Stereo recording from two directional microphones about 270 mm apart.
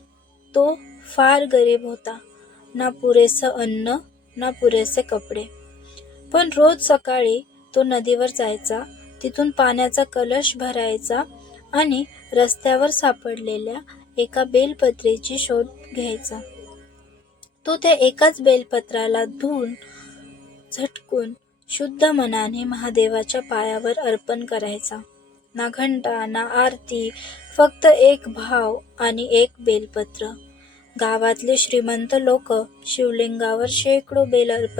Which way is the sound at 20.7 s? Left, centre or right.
Centre.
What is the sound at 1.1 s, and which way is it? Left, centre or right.
A woman's voice, centre.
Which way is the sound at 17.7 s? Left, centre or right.
Centre.